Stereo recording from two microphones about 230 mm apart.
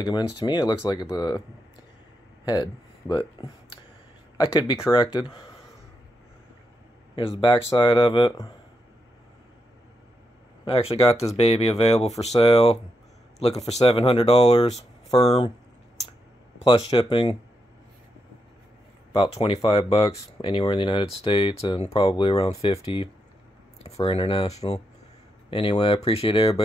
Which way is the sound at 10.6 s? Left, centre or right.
Left.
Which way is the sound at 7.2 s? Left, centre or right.
Left.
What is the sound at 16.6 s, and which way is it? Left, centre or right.
Speech, left.